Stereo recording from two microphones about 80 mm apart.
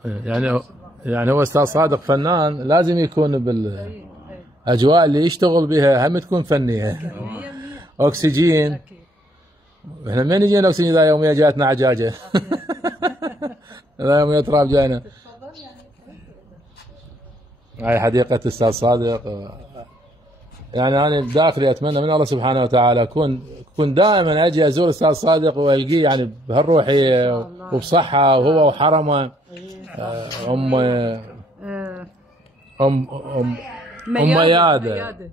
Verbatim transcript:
يعني يعني هو استاذ صادق فنان لازم يكون بالاجواء اللي يشتغل بها هم تكون فنيه. اكسجين. احنا من يجينا اكسجين ذا يوميا جاتنا عجاجه. ذا يوميا تراب جاينا. هاي حديقه الاستاذ صادق. يعني انا بداخلي اتمنى من الله سبحانه وتعالى اكون اكون دائما اجي ازور الاستاذ صادق والقيه يعني بهالروحيه وبصحه وهو وحرمه. ام ام ام ام مياده.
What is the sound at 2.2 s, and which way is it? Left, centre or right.
A man's voice, right.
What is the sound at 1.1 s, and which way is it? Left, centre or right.
Speech, right.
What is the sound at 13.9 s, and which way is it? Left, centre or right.
A man's voice, right.